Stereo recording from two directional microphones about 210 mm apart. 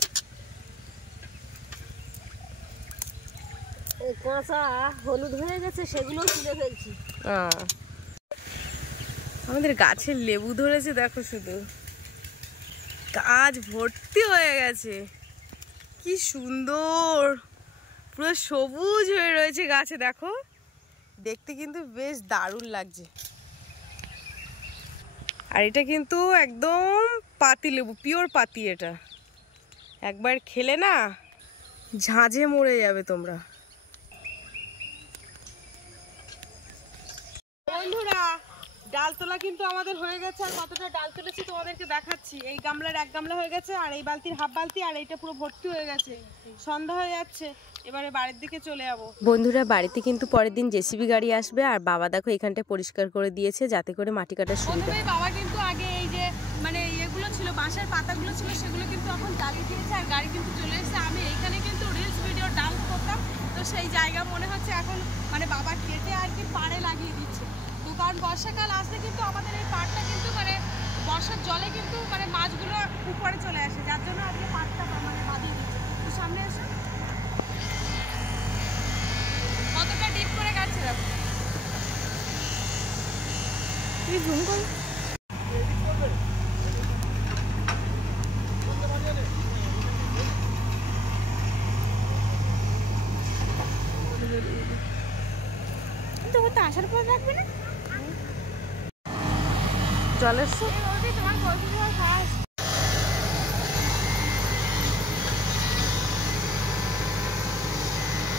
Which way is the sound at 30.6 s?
10° left (ahead or behind).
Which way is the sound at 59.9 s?
Centre (ahead or behind).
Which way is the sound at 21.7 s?
Centre (ahead or behind).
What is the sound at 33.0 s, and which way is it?
Speech, 30° left (ahead or behind).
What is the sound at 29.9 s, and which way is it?
Speech, 25° left (ahead or behind).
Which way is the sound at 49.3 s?
20° left (ahead or behind).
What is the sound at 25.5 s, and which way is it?
Speech, 25° left (ahead or behind).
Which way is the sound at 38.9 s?
10° right (ahead or behind).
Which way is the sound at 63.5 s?
10° left (ahead or behind).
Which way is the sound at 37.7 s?
10° right (ahead or behind).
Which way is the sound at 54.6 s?
5° right (ahead or behind).